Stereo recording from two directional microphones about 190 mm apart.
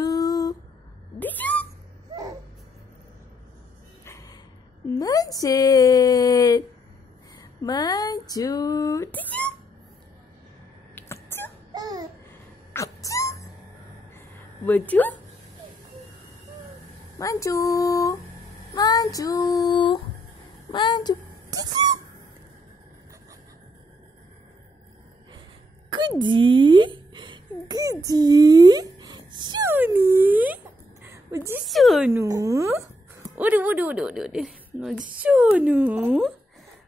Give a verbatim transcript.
Manjat, maju, diam, acu, betul, maju, maju, maju, diam, Gudi, Gudi, Shoni, uji Shonu. Udah, udah, udah, udah, udah. Uji Shonu.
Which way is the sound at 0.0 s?
20° left (ahead or behind).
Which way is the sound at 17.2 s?
15° left (ahead or behind).